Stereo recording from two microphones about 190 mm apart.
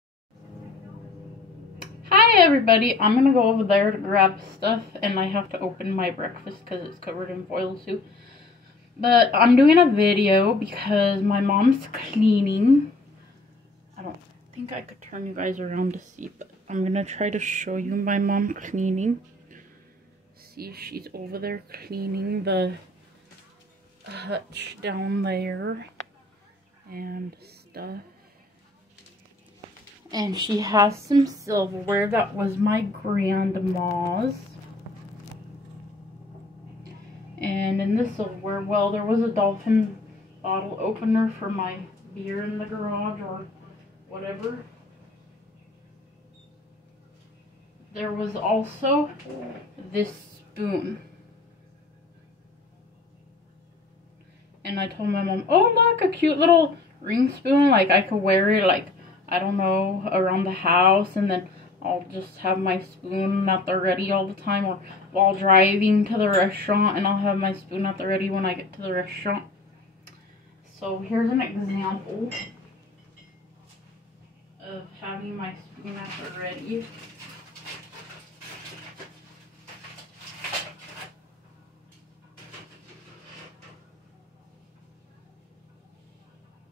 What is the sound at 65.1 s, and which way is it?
A woman's voice, 50° right (ahead or behind).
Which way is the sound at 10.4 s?
60° right (ahead or behind).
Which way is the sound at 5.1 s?
60° right (ahead or behind).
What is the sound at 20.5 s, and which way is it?
Speech, 55° right (ahead or behind).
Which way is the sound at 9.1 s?
55° right (ahead or behind).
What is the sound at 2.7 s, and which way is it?
Speech, 55° right (ahead or behind).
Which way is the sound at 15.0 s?
40° right (ahead or behind).